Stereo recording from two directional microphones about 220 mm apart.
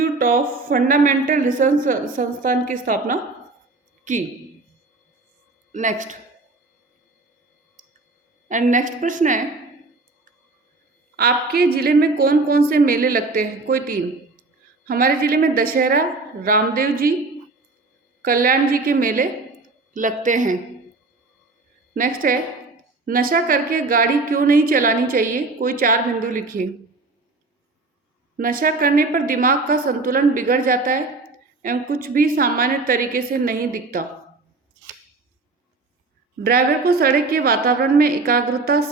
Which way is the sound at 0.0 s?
40° right (ahead or behind).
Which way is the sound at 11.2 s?
45° right (ahead or behind).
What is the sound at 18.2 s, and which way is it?
A woman's voice, 40° right (ahead or behind).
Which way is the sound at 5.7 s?
35° right (ahead or behind).